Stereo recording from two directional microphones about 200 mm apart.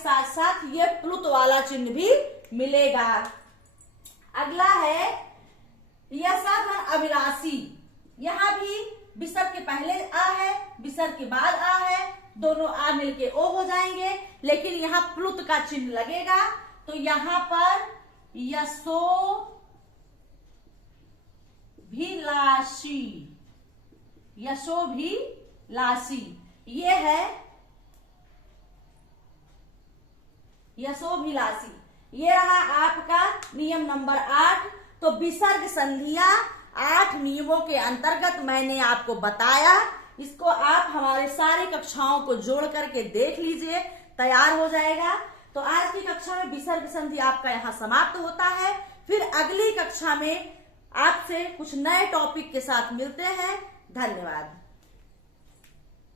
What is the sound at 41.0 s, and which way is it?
A woman's voice, 25° left (ahead or behind).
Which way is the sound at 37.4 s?
15° left (ahead or behind).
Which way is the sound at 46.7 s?
15° left (ahead or behind).